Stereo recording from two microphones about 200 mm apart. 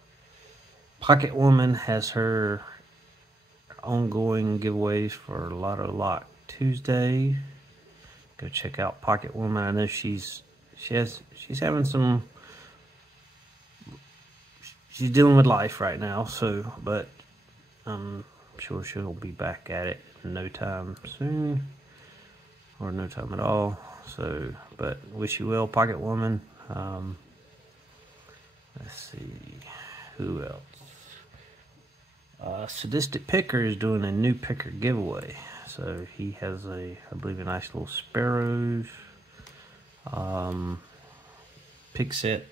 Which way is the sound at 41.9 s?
15° right (ahead or behind).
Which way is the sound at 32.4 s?
35° right (ahead or behind).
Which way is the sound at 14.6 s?
15° right (ahead or behind).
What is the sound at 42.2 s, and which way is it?
Speech, 30° right (ahead or behind).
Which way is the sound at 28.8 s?
15° right (ahead or behind).